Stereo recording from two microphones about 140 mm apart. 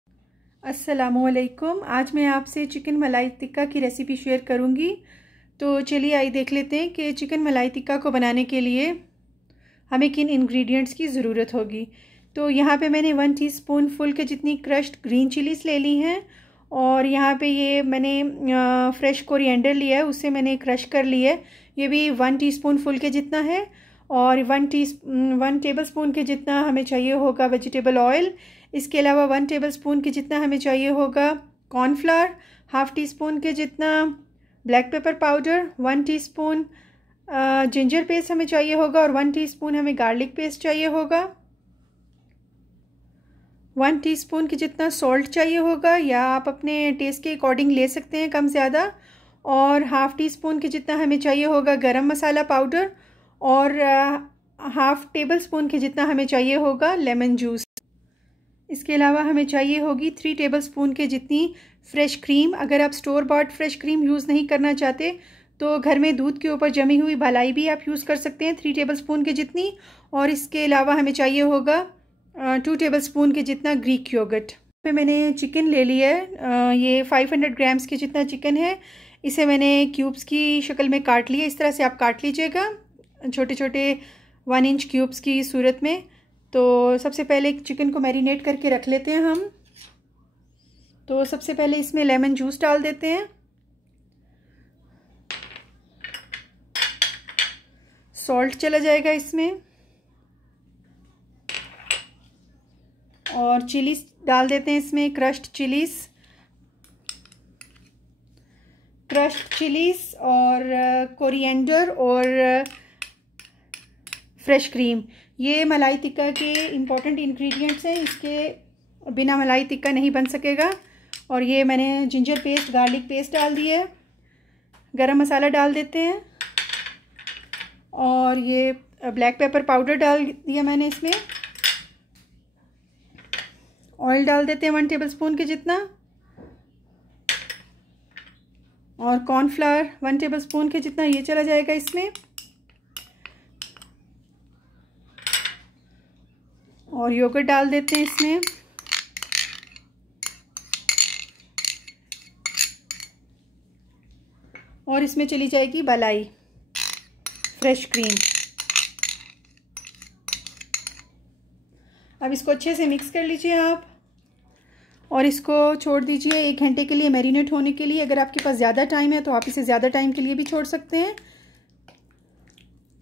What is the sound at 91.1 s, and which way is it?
Speech, 45° left (ahead or behind).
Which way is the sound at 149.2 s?
5° left (ahead or behind).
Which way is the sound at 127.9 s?
45° left (ahead or behind).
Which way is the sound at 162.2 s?
50° left (ahead or behind).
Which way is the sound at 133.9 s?
30° left (ahead or behind).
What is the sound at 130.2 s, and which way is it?
Speech, 20° left (ahead or behind).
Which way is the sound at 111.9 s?
10° left (ahead or behind).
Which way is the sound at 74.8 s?
15° right (ahead or behind).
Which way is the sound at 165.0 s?
Centre (ahead or behind).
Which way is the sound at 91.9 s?
10° left (ahead or behind).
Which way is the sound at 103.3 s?
60° left (ahead or behind).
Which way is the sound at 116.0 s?
40° left (ahead or behind).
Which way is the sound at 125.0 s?
10° right (ahead or behind).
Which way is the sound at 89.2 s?
10° right (ahead or behind).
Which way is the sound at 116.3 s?
50° left (ahead or behind).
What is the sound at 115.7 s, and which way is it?
Speech, 20° left (ahead or behind).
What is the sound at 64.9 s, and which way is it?
Speech, 5° right (ahead or behind).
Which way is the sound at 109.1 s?
55° left (ahead or behind).